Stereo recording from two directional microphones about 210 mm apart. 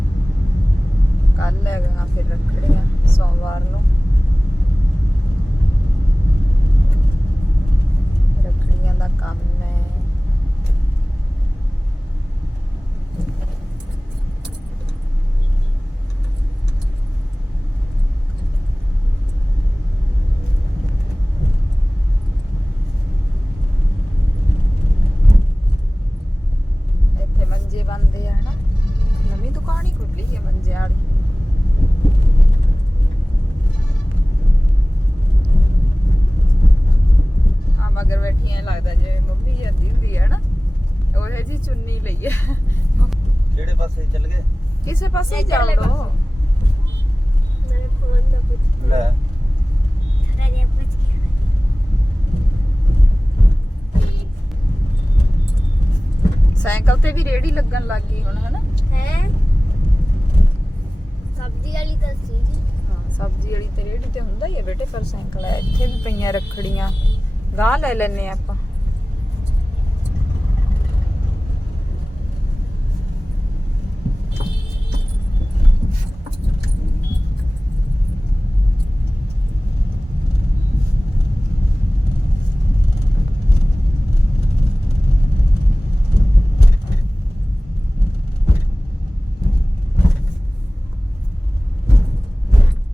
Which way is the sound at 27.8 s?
20° left (ahead or behind).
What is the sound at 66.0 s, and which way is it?
Speech, 15° left (ahead or behind).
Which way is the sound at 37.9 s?
15° left (ahead or behind).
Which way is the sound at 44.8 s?
15° left (ahead or behind).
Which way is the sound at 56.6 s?
5° left (ahead or behind).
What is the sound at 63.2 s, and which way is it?
Speech, 10° left (ahead or behind).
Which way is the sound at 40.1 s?
10° left (ahead or behind).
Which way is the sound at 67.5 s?
5° left (ahead or behind).